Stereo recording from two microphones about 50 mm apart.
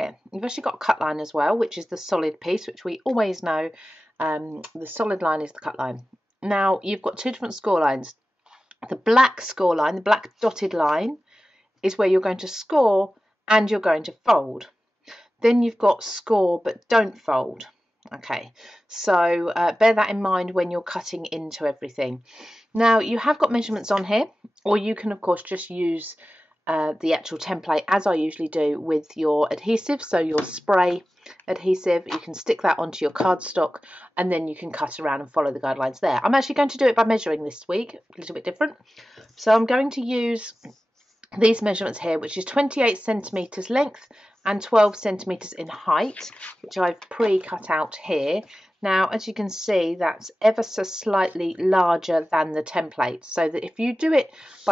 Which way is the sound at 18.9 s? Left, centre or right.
Centre.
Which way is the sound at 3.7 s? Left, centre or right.
Right.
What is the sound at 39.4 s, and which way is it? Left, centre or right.
A woman's voice, centre.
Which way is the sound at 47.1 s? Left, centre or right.
Right.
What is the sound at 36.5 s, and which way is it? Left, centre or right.
Speech, centre.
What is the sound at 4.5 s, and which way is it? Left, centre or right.
Speech, right.